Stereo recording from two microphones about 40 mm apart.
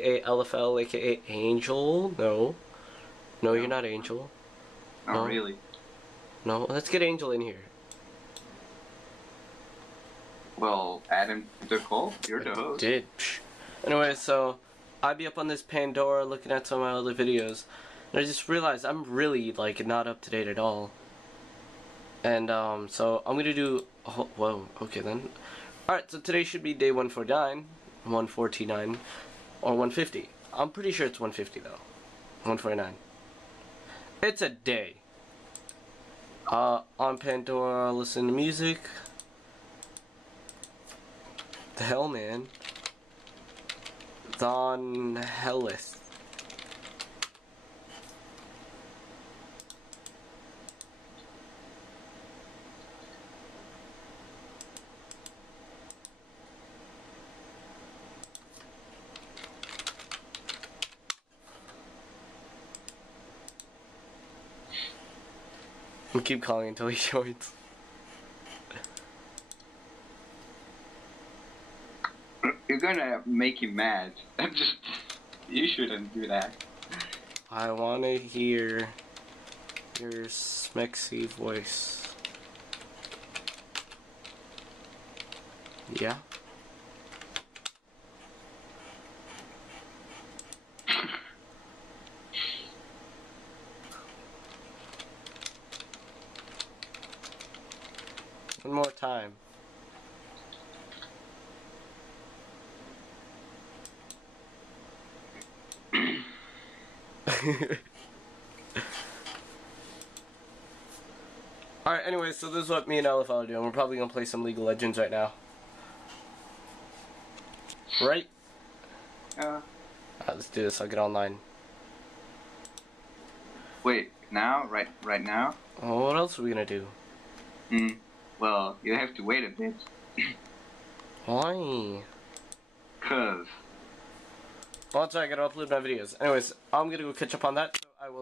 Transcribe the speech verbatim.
L F L, aka Angel. No. No, you're not Angel. Oh, no. Really? No, let's get Angel in here. Well, Adam the call. You're the host. Did. Anyway, so I'd be up on this Pandora looking at some of my other videos, and I just realized I'm really like not up to date at all. And um, so I'm gonna do. Oh, whoa. Okay then. All right. So today should be day one forty-nine, one forty-nine, or one fifty. I'm pretty sure it's one fifty though. one forty-nine. It's a day. Uh, on Pandora, listen to music. The hell, man. Don Hellis. We'll keep calling until he joins. You're gonna make him mad. I'm just... You shouldn't do that. I wanna hear your smexy voice. Yeah? One more time. Alright, anyway, so this is what me and L F L are doing. We're probably gonna play some League of Legends right now. Right? Uh. Alright, let's do this. I'll get online. Wait, now? Right right now? Oh, what else are we gonna do? Hmm. Well, you have to wait a bit. Why? Cause. Well, that's why I gotta upload my videos. Anyways, I'm gonna go catch up on that. So I will.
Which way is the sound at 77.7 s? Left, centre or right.
Right.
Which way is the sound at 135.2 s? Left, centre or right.
Centre.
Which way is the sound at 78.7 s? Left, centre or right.
Centre.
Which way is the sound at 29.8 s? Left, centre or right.
Right.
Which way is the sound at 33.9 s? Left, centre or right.
Right.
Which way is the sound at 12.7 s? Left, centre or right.
Centre.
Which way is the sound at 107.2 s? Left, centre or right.
Right.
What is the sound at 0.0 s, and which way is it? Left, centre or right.
Speech, centre.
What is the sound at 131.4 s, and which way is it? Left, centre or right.
Speech, right.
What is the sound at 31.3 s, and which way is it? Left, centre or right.
Speech, right.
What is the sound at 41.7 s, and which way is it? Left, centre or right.
Speech, right.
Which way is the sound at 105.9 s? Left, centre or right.
Left.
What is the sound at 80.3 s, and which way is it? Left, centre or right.
Speech, right.